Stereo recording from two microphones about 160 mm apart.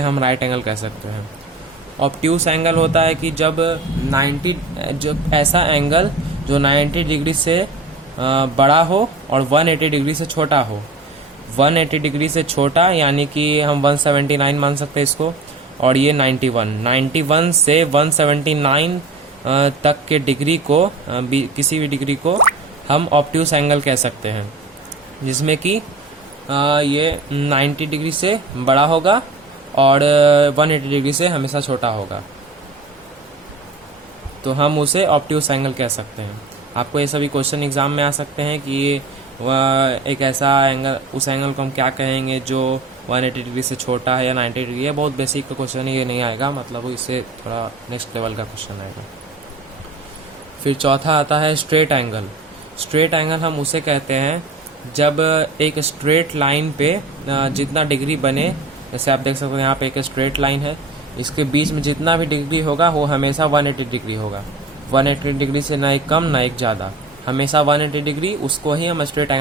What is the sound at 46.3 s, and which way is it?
Speech, 30° right (ahead or behind).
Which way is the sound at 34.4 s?
35° right (ahead or behind).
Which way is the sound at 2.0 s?
40° right (ahead or behind).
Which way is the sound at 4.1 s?
25° right (ahead or behind).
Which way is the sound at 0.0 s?
35° right (ahead or behind).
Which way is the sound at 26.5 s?
30° right (ahead or behind).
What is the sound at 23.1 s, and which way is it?
Speech, 40° right (ahead or behind).